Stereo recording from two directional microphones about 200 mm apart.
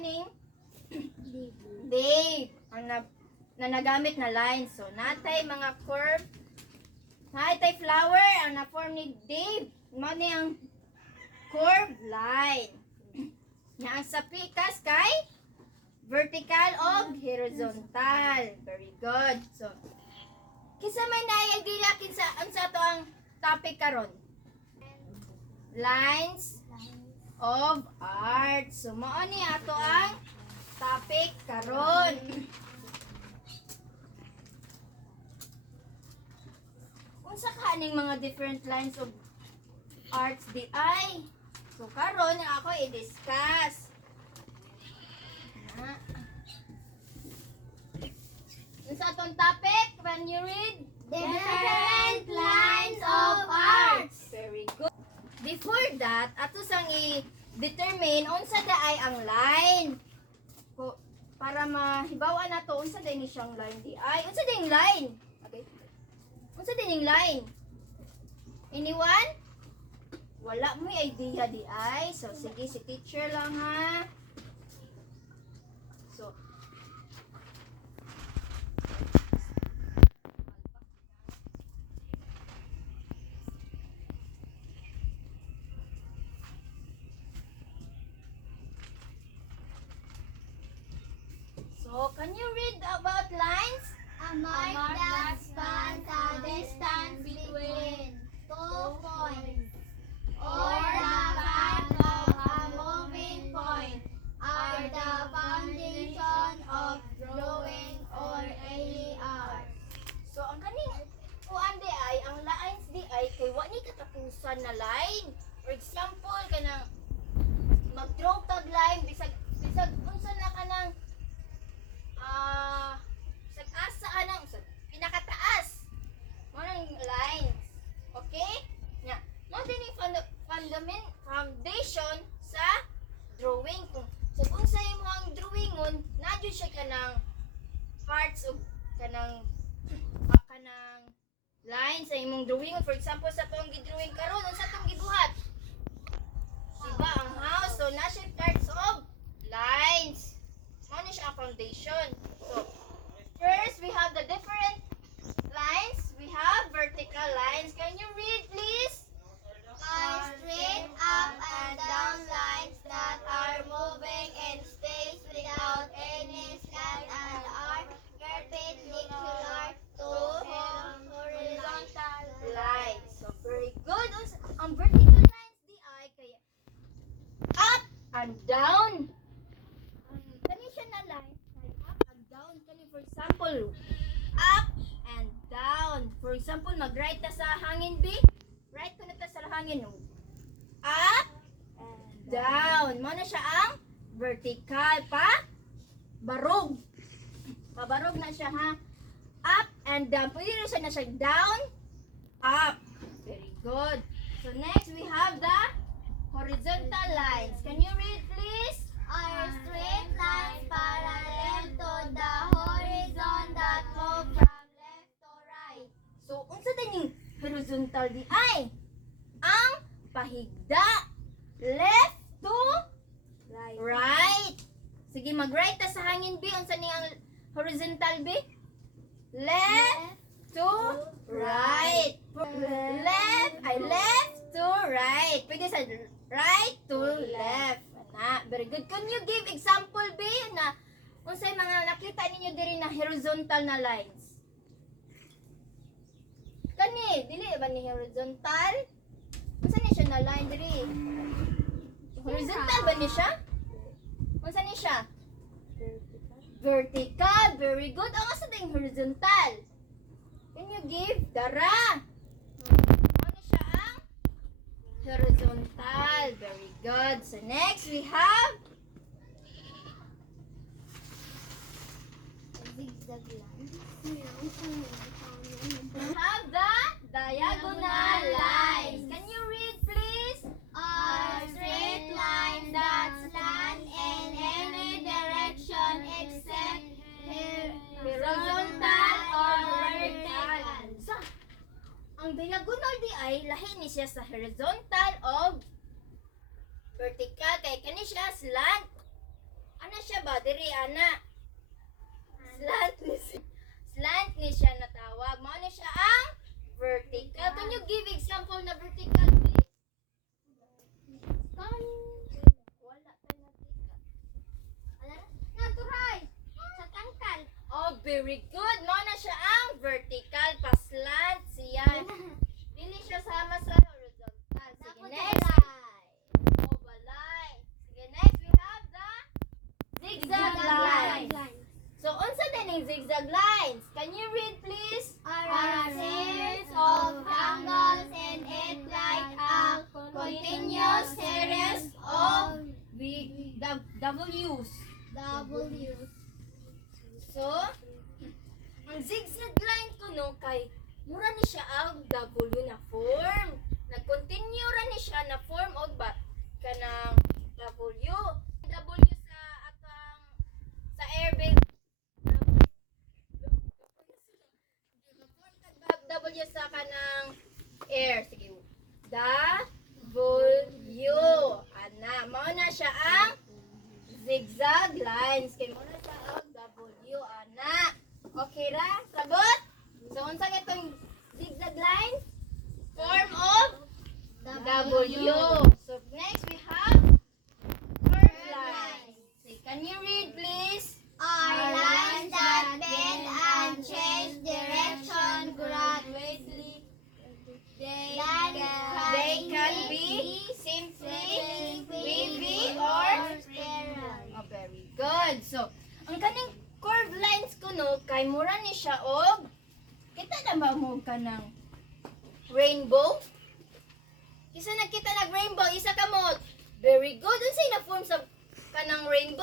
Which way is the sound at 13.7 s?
10° left (ahead or behind).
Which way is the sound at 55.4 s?
10° left (ahead or behind).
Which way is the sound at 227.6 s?
10° left (ahead or behind).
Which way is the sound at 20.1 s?
25° left (ahead or behind).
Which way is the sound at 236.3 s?
10° left (ahead or behind).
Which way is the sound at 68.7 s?
15° left (ahead or behind).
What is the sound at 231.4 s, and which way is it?
A child's voice, 10° left (ahead or behind).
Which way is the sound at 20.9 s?
10° left (ahead or behind).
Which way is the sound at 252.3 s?
10° left (ahead or behind).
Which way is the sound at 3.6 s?
10° left (ahead or behind).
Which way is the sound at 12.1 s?
10° left (ahead or behind).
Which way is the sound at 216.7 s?
15° left (ahead or behind).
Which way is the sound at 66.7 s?
15° left (ahead or behind).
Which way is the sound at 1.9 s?
10° left (ahead or behind).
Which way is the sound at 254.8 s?
15° left (ahead or behind).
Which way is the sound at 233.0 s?
10° left (ahead or behind).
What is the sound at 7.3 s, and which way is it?
A woman's voice, 10° left (ahead or behind).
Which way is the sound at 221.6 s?
15° left (ahead or behind).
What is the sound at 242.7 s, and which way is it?
A child's voice, 15° left (ahead or behind).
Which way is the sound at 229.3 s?
10° left (ahead or behind).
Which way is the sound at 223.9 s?
10° left (ahead or behind).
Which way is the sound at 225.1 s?
10° left (ahead or behind).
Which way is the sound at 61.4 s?
15° left (ahead or behind).